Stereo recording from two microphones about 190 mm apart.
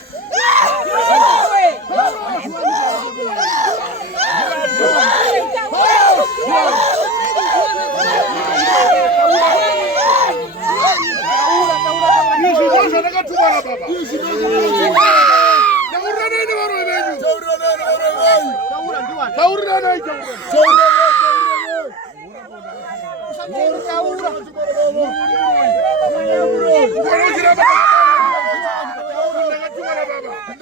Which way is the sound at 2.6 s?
35° right (ahead or behind).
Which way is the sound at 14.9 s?
5° left (ahead or behind).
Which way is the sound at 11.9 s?
Centre (ahead or behind).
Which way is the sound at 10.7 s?
15° right (ahead or behind).